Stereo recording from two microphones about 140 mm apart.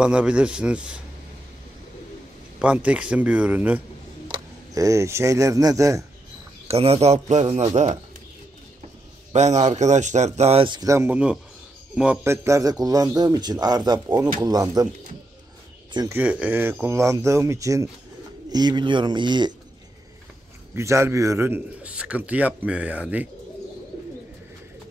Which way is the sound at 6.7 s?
45° right (ahead or behind).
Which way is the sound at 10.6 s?
35° right (ahead or behind).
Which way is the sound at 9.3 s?
55° right (ahead or behind).